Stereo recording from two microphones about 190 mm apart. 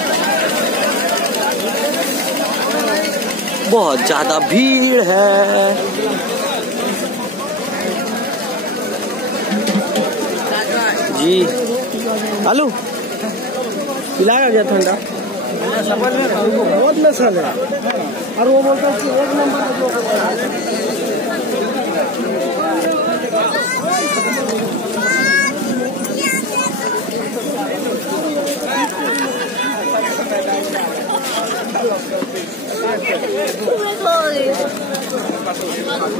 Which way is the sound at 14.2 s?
45° right (ahead or behind).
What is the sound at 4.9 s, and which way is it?
Music, 25° right (ahead or behind).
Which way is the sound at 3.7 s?
Centre (ahead or behind).